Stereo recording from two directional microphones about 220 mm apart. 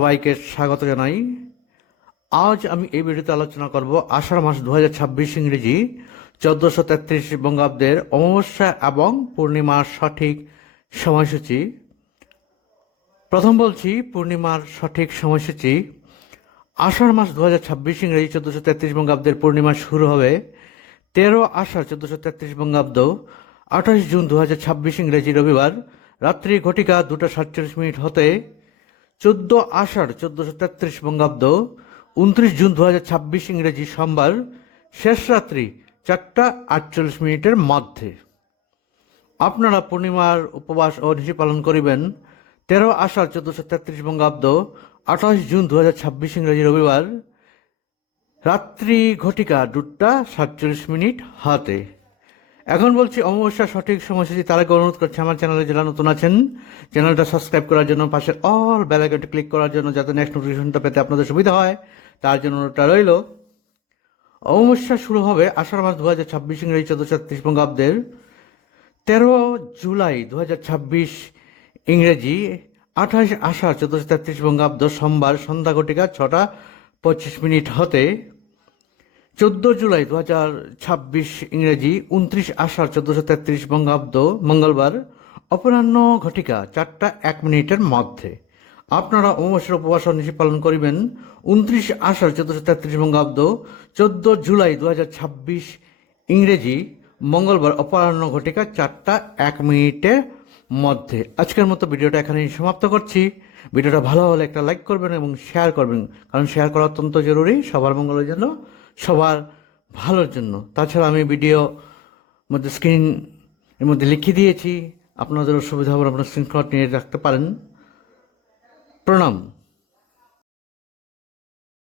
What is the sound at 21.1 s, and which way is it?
A man's voice, 45° left (ahead or behind).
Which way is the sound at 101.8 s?
45° left (ahead or behind).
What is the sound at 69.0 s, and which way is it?
A man's voice, 45° left (ahead or behind).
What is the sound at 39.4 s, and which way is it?
A man's voice, 45° left (ahead or behind).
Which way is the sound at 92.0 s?
45° left (ahead or behind).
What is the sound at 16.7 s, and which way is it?
A man's voice, 45° left (ahead or behind).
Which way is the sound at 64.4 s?
45° left (ahead or behind).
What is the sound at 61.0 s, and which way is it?
A man's voice, 45° left (ahead or behind).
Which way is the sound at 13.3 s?
40° left (ahead or behind).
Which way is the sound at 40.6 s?
45° left (ahead or behind).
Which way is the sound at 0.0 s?
45° left (ahead or behind).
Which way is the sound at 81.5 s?
45° left (ahead or behind).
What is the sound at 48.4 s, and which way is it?
A man's voice, 45° left (ahead or behind).